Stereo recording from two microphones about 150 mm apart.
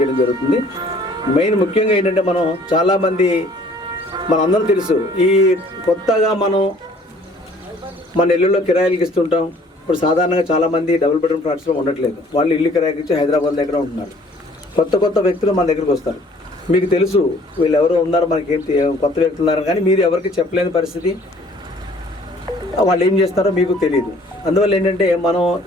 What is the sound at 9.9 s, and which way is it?
Speech, 35° left (ahead or behind).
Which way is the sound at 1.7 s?
35° left (ahead or behind).